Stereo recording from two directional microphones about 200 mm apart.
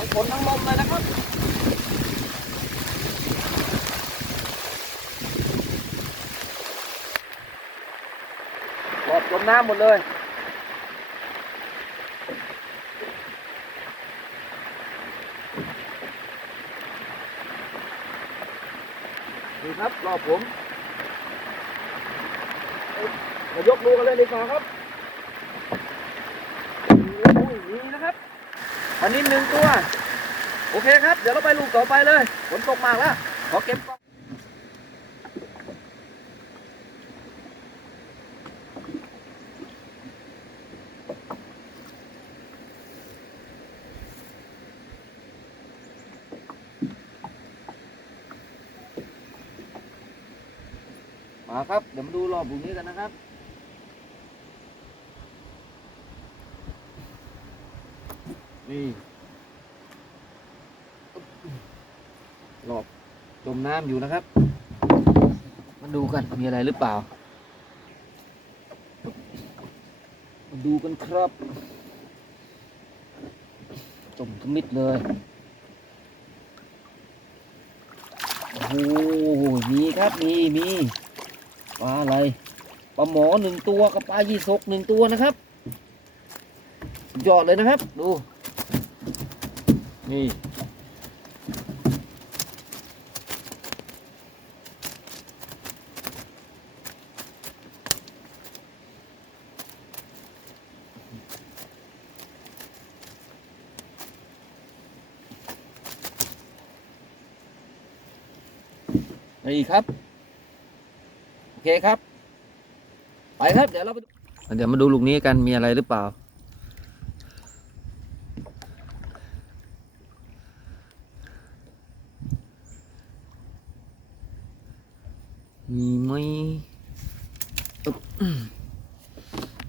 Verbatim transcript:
ผลทั้งลมเลยนะครับหมดจมน้ำหมดเลยดูครับรอบผมมายกดูกันเลยดีกว่าครับนี่นะครับอันนี้หนึ่งตัวโอเคครับเดี๋ยวเราไปลูกต่อไปเลยฝนตกมากแล้วขอเก็บกล้องมาครับเดี๋ยวมาดูรอบบุกนี้กันนะครับนี่รอบจมน้ำอยู่นะครับมาดูกันมีอะไรหรือเปล่ามาดูกันครับจมทมิดเลยโอ้โหมีครับมีมีปลาอะไรปลาหมอหนึ่งตัวกับปลายี่สกหนึ่งตัวนะครับยอดเลยนะครับดูนี่นี่ครับโอเคครับไปครับเดี๋ยวเราไปเดี๋ยวมาดูลูกนี้กันมีอะไรหรือเปล่ามีไหม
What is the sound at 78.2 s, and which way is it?
Boat, centre (ahead or behind).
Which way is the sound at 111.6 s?
30° right (ahead or behind).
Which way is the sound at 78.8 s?
10° left (ahead or behind).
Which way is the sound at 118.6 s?
15° left (ahead or behind).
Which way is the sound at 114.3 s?
5° right (ahead or behind).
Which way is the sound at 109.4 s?
30° right (ahead or behind).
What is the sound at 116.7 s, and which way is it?
Boat, centre (ahead or behind).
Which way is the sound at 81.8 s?
35° right (ahead or behind).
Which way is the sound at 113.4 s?
35° right (ahead or behind).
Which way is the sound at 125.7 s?
10° right (ahead or behind).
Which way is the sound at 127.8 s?
5° left (ahead or behind).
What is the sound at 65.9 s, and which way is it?
Speech, 5° right (ahead or behind).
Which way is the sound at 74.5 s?
30° right (ahead or behind).